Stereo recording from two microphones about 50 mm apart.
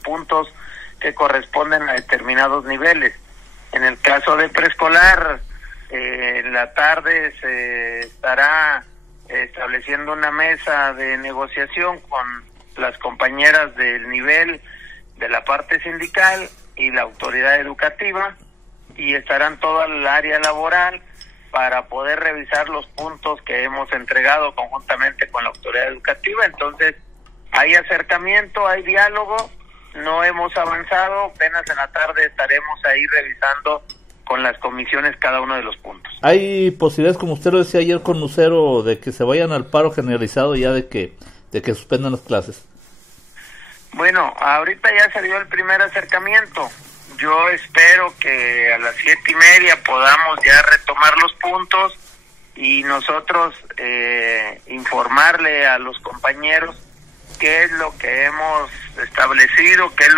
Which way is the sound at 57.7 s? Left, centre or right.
Centre.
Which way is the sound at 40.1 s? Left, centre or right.
Left.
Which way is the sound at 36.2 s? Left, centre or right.
Centre.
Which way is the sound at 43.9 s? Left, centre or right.
Left.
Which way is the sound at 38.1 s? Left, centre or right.
Left.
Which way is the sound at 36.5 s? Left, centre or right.
Left.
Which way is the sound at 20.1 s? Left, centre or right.
Left.